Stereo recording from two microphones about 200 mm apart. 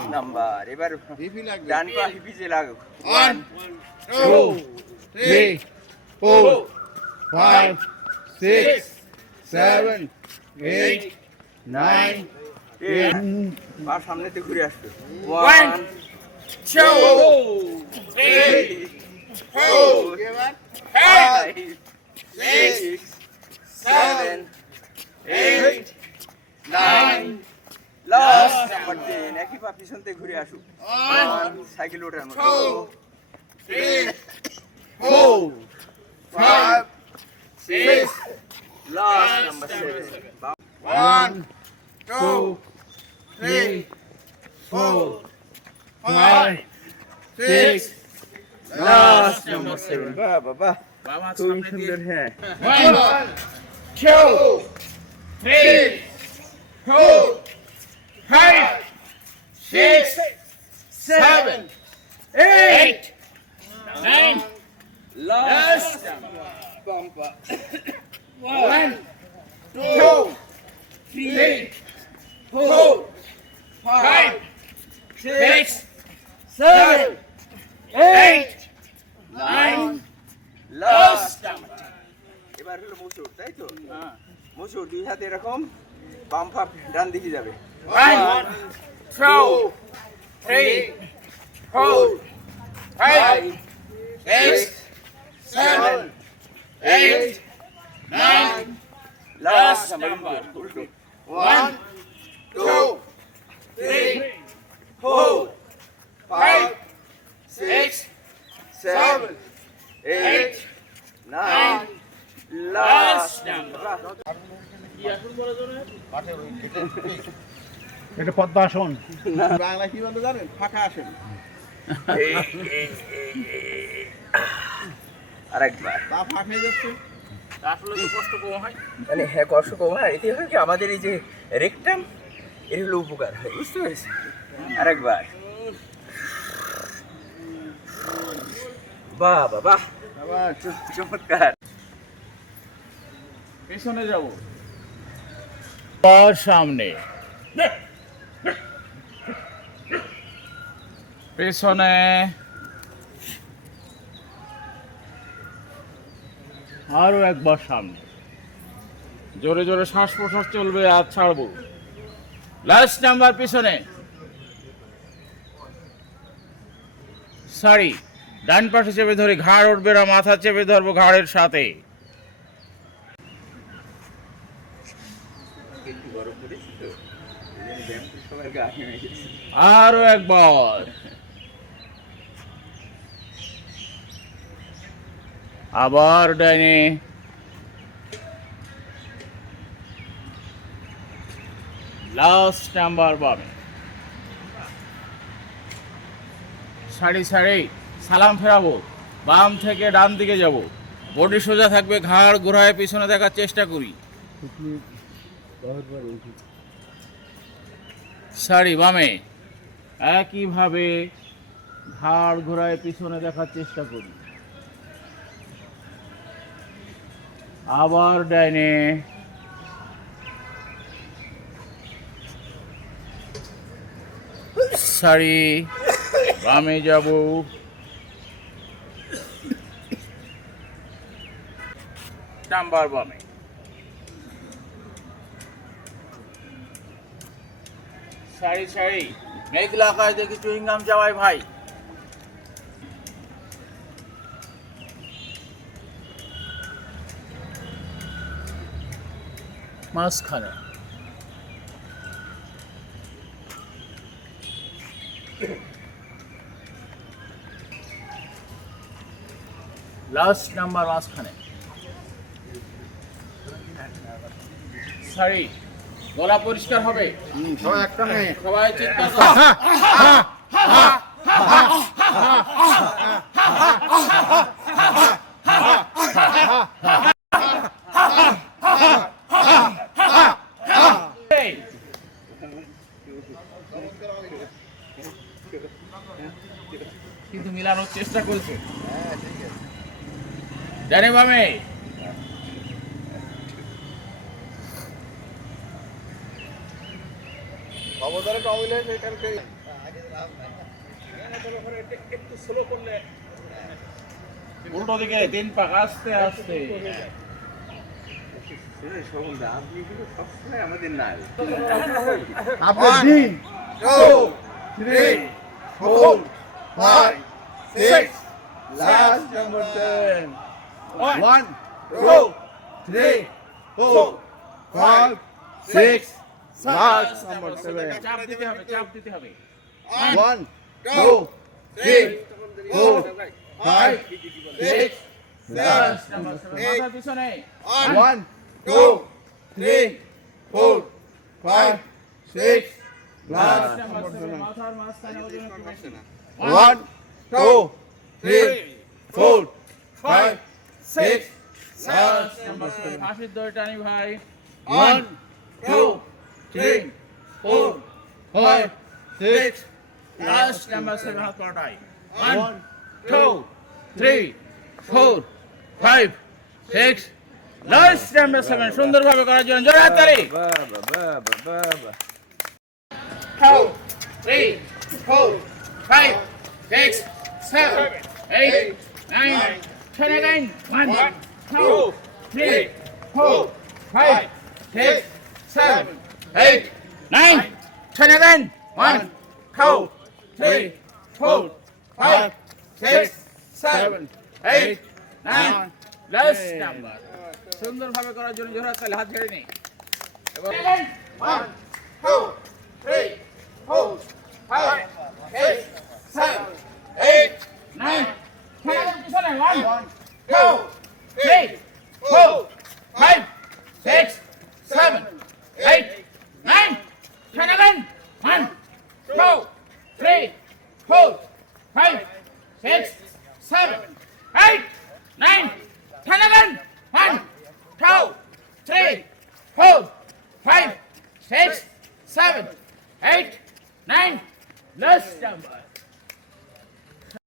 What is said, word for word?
Number এবার VP লাগবে ডান পা ভিপিতে লাগো one two three four five six seven eight nine ten পা সামনেতে ঘুরে আসবে one two three four five six seven eight nine last number ten একই পা পিছনতে ঘুরে আসো one সাইকেল ওঠার মতো two three four five six last number seven one two three four five six last number seven বাহ বাবা বাবা সামনে সুন্দর হ্যাঁ one two three four five six seven eight nine last bumper one two three four five six seven eight nine last এবার হলো মুসুর তাই তো হ্যাঁ মুসুর দুই হাতে এরকম বাম পা ডান দিকে যাবে one two three four five six seven eight nine last number one two three four five six seven eight nine last number এটা পদ্মাসন বাংলা কি বলতে জানেন ফাঁকা আসন আরেকবার পা ফাঁকা হয়ে যাচ্ছে আসলে তো কষ্ট কম হয় মানে হ্যাঁ কষ্ট কম হয় এতে হয় কি আমাদের এই যে রেকটাম এর হলো উপকার হয় বুঝতে পেরেছেন আরেকবার বাহ বাবা বাবা চমৎকার পেছনে যাব আর সামনে পেছনে আরো একবার সামনে জোরে জোরে শ্বাস প্রশ্বাস চলবে আর ছাড়বো লাস্ট নাম্বার পিছনে সরি ডান পাশে চেপে ধরে ঘাড় উঠবে না মাথা চেপে ধরবো ঘাড়ের সাথে আরো একবার আবার ডাইনে লাস্ট নাম্বার বামে সারি সারি সালাম ফেরাবো বাম থেকে ডান দিকে যাব বডি সোজা থাকবে ঘাড় ঘোরায় পিছনে দেখার চেষ্টা করি সারি বামে একইভাবে ঘাড় ঘোরায় পিছনে দেখার চেষ্টা করি আবার ডাইনে সারি বামে যাব নাম্বার বামে সারি সারি মেঘলা আকাশ দেখি চুইংগাম চাওয়াই ভাই। মাঝখানে লাস্ট নাম্বার মাঝখানে সারি গলা পরিষ্কার হবে সবাই চিন্তা কিন্তু মিলানোর চেষ্টা করেছে ডানে বামে উল্টো দিকে তিন পাক আস্তে আস্তে আপনি কিন্তু সবসময় আমাদের নাই আপনি two, three, four, five, six, last number ten. One, two, three, four, five, six, last number seven. চাপ দিতে হবে, চাপ দিতে হবে. One, two, three, four, five, six, last number seven. মাথা পিছনে. One, two, three, four, five, six. Last number seven. One, two, three, four, five, six. Last number seven. হাসির দড়ি টানি ভাই. One, two, three, four, five, six. Last number seven. হাত পাঠাই. One, two, three, four, five, six. Last number seven. সুন্দরভাবে করার জন্য জোরে হাততালি. বাবা বাবা বাবা. Two, three, four, five, six, seven, eight, nine, ten again. One, two, three, four, five, six, seven, eight, nine, ten again. One, two, three, four, five, six, seven, eight, nine. Last number. সুন্দরভাবে করার জন্য জোরে তালে হাত ছেড়ে নেই। One, two, three, four, five, six, seven, eight, nine, ten. One, two, three, four, five, six, seven, eight, nine, ten again. One, two, three, four, five, six, seven, eight, nine, ten again. One, two, three, four, five, six, seven, eight, nine. Last number.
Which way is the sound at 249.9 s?
15° right (ahead or behind).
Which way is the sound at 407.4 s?
20° right (ahead or behind).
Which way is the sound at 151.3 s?
60° left (ahead or behind).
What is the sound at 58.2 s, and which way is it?
A man's voice, 65° right (ahead or behind).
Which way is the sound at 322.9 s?
60° left (ahead or behind).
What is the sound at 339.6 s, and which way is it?
A man's voice, 30° right (ahead or behind).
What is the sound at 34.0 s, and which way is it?
Cough, centre (ahead or behind).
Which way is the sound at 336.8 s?
55° left (ahead or behind).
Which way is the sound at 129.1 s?
15° left (ahead or behind).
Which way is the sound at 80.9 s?
20° right (ahead or behind).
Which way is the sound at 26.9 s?
50° left (ahead or behind).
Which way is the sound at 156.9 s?
50° left (ahead or behind).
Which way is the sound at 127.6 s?
20° right (ahead or behind).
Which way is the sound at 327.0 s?
60° left (ahead or behind).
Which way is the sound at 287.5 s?
50° right (ahead or behind).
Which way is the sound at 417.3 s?
65° right (ahead or behind).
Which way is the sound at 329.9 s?
45° right (ahead or behind).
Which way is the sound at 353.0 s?
55° left (ahead or behind).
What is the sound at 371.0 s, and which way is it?
Speech, 65° right (ahead or behind).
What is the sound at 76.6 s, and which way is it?
Speech, 35° right (ahead or behind).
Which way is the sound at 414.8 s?
60° right (ahead or behind).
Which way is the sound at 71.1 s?
45° right (ahead or behind).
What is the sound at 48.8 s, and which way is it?
Speech, 50° left (ahead or behind).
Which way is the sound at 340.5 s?
55° right (ahead or behind).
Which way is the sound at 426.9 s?
60° right (ahead or behind).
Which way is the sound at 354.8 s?
55° right (ahead or behind).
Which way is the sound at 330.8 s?
50° right (ahead or behind).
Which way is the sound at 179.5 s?
60° right (ahead or behind).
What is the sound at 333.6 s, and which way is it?
A man's voice, 70° right (ahead or behind).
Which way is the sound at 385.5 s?
65° right (ahead or behind).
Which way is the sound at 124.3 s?
10° right (ahead or behind).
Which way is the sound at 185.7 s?
15° left (ahead or behind).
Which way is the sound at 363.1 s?
60° left (ahead or behind).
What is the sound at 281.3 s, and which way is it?
Basketball bounce, 40° right (ahead or behind).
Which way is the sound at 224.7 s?
50° left (ahead or behind).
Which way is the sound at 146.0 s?
45° left (ahead or behind).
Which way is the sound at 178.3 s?
55° right (ahead or behind).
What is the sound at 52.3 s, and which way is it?
A man's voice, 60° right (ahead or behind).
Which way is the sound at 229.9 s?
55° right (ahead or behind).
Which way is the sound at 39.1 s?
35° right (ahead or behind).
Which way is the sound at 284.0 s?
60° right (ahead or behind).